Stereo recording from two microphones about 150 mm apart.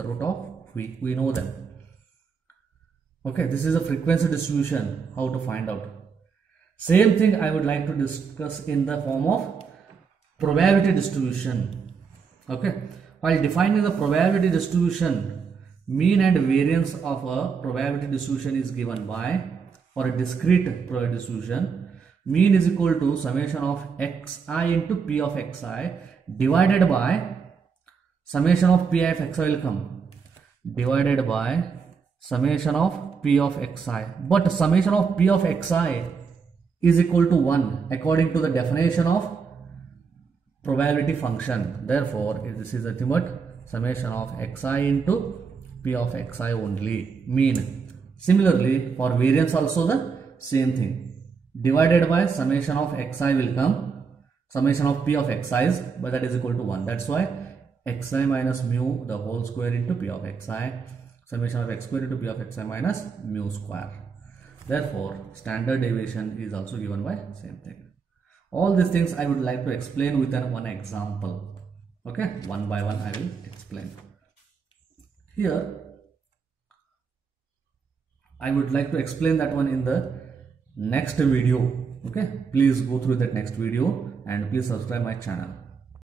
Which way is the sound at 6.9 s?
10° left (ahead or behind).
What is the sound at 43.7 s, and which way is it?
A man's voice, 15° left (ahead or behind).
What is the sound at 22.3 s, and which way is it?
A man's voice, 10° left (ahead or behind).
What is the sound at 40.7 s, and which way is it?
A man's voice, 10° left (ahead or behind).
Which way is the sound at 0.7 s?
15° left (ahead or behind).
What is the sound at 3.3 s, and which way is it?
A man's voice, 10° left (ahead or behind).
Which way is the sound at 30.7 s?
5° left (ahead or behind).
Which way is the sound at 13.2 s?
Centre (ahead or behind).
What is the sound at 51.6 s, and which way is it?
A man's voice, 20° left (ahead or behind).